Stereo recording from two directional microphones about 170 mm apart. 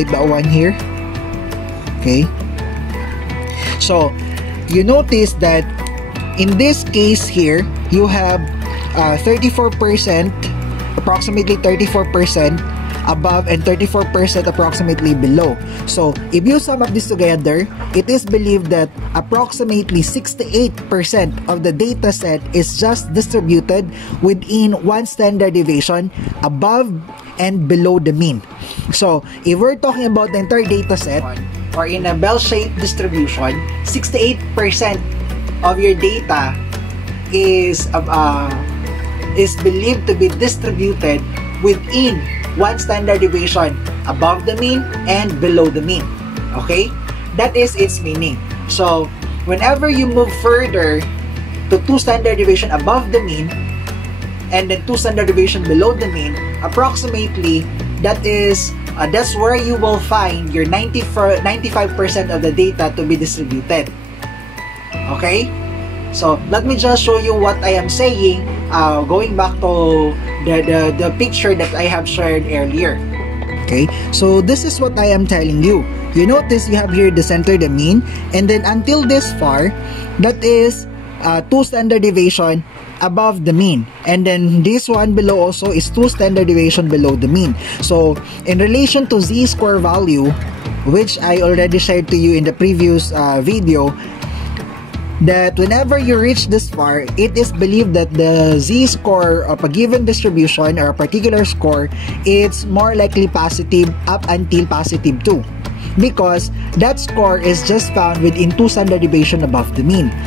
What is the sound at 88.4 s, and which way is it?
Speech, 55° left (ahead or behind).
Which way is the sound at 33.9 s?
15° left (ahead or behind).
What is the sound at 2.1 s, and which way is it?
Speech, 80° left.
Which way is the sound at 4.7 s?
65° left (ahead or behind).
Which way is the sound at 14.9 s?
55° left (ahead or behind).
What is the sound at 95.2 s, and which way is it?
Speech, 60° left (ahead or behind).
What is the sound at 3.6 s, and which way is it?
Music, 70° left (ahead or behind).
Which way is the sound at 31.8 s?
10° left (ahead or behind).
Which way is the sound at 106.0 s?
55° left (ahead or behind).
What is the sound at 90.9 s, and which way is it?
Speech, 65° left (ahead or behind).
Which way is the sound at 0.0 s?
65° left (ahead or behind).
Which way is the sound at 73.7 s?
55° left (ahead or behind).